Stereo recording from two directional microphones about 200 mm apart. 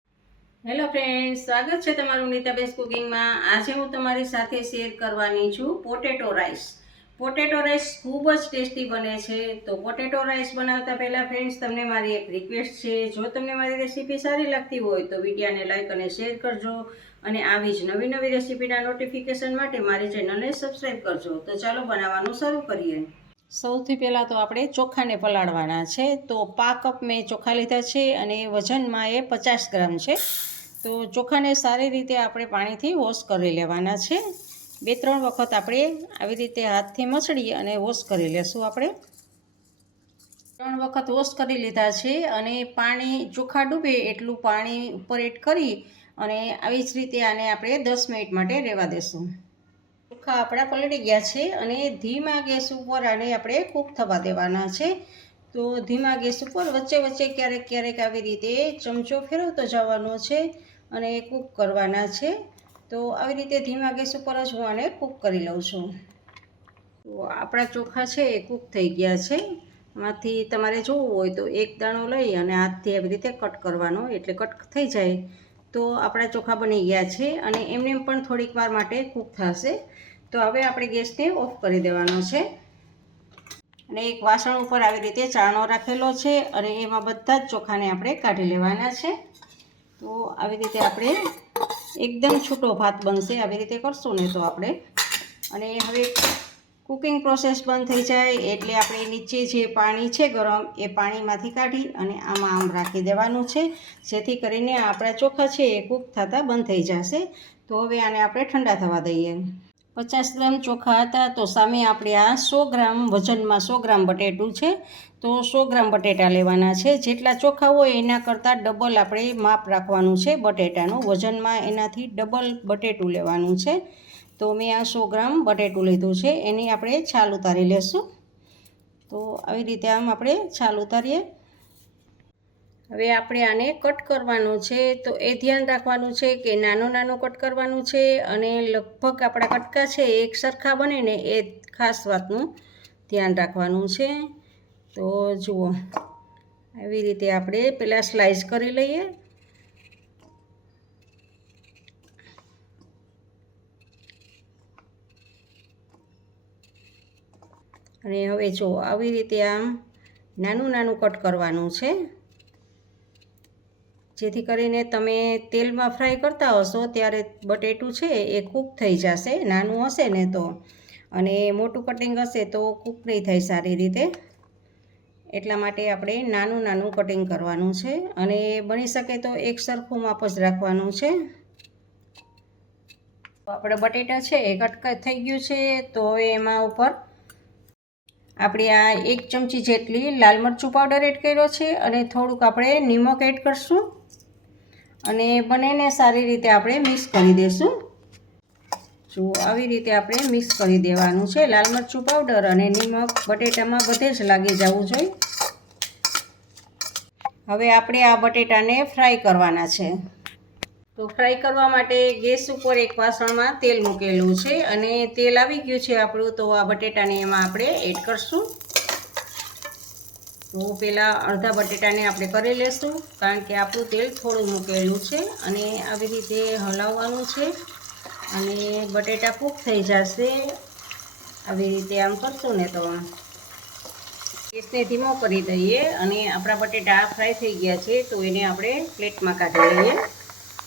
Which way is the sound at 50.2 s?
50° right (ahead or behind).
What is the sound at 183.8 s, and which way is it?
A woman's voice, 60° left (ahead or behind).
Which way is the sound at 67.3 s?
40° right (ahead or behind).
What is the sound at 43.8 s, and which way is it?
Speech, 50° right (ahead or behind).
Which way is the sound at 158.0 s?
60° right (ahead or behind).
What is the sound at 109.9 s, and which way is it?
A woman's voice, 35° right (ahead or behind).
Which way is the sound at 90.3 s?
40° right (ahead or behind).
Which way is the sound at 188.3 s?
50° left (ahead or behind).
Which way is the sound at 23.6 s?
40° right (ahead or behind).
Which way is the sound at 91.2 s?
20° left (ahead or behind).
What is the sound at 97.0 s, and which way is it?
Speech, 35° right (ahead or behind).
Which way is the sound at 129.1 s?
40° right (ahead or behind).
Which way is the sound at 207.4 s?
50° right (ahead or behind).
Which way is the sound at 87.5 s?
35° right (ahead or behind).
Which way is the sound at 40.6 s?
50° right (ahead or behind).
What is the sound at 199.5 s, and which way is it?
Speech, 55° left (ahead or behind).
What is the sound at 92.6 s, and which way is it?
Speech, 35° right (ahead or behind).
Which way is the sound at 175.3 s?
55° right (ahead or behind).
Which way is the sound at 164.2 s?
55° right (ahead or behind).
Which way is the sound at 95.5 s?
40° right (ahead or behind).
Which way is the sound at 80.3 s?
45° right (ahead or behind).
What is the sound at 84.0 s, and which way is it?
A woman's voice, 40° right (ahead or behind).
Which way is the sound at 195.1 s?
55° left (ahead or behind).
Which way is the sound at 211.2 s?
50° right (ahead or behind).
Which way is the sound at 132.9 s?
55° right (ahead or behind).